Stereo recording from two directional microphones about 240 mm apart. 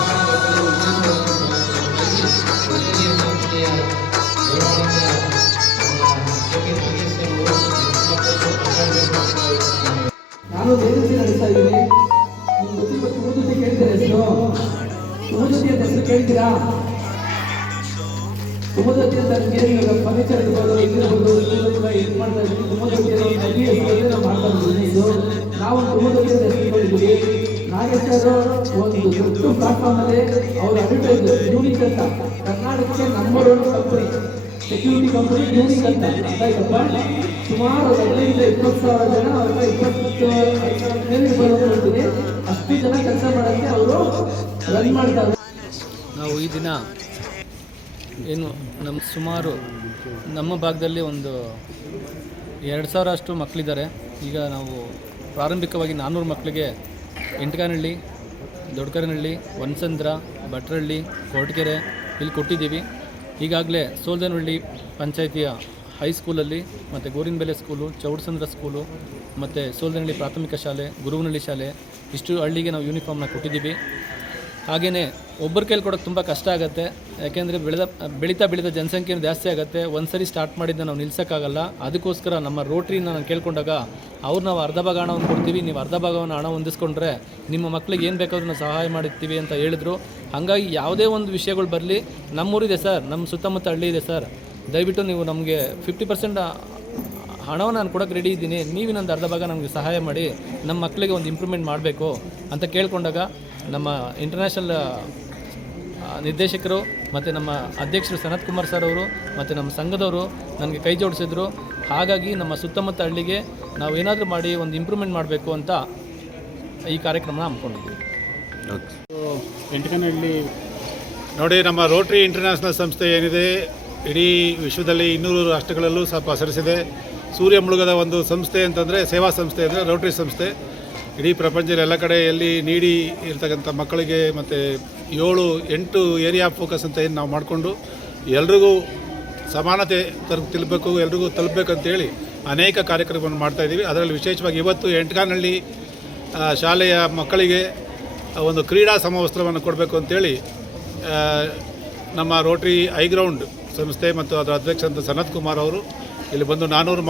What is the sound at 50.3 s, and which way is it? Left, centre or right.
Speech, centre.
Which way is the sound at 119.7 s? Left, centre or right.
Left.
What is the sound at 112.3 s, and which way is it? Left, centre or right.
Speech, centre.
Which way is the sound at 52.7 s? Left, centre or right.
Centre.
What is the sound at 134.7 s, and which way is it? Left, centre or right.
A man's voice, centre.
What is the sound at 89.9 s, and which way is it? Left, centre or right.
A man's voice, centre.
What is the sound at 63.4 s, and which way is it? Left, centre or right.
Speech, centre.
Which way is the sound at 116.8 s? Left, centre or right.
Centre.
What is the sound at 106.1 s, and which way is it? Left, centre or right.
A man's voice, centre.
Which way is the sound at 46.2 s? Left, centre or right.
Centre.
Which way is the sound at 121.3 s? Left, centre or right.
Centre.